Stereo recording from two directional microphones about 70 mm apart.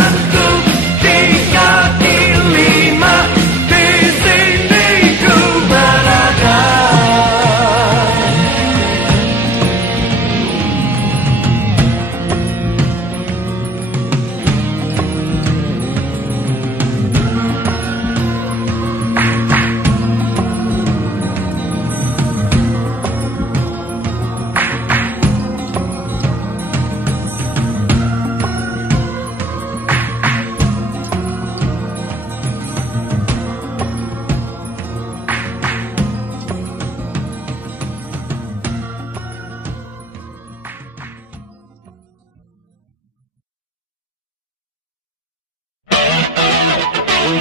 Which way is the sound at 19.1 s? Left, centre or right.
Right.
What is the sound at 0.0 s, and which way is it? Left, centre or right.
Music, right.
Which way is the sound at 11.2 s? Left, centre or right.
Right.